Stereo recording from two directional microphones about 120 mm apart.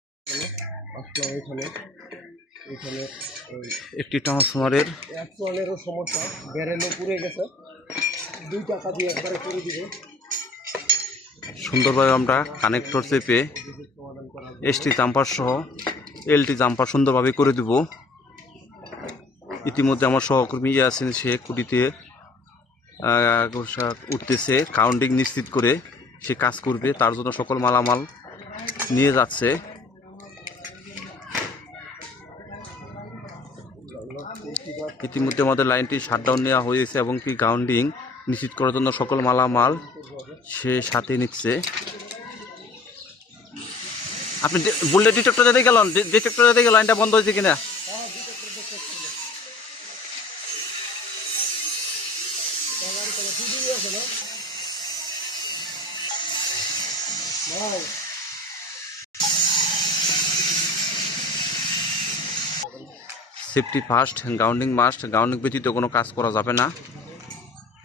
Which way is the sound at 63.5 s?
20° left (ahead or behind).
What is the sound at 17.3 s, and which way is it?
Speech, 25° left (ahead or behind).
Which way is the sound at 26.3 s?
15° left (ahead or behind).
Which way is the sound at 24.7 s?
15° left (ahead or behind).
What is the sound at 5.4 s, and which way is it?
Speech, 45° right (ahead or behind).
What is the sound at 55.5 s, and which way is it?
Music, 35° left (ahead or behind).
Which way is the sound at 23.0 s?
20° left (ahead or behind).